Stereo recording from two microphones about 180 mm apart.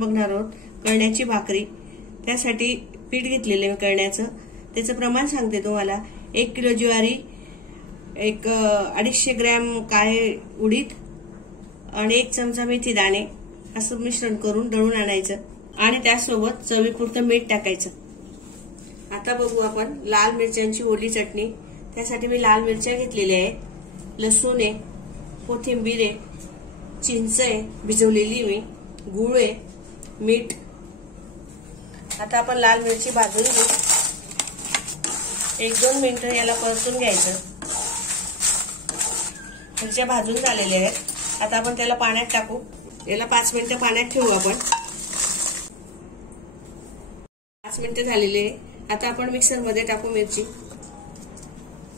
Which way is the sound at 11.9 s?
50° right (ahead or behind).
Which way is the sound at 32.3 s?
45° right (ahead or behind).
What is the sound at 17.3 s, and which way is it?
A woman's voice, 50° right (ahead or behind).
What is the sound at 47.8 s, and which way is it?
A woman's voice, 55° right (ahead or behind).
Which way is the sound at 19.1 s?
60° right (ahead or behind).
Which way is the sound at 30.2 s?
50° right (ahead or behind).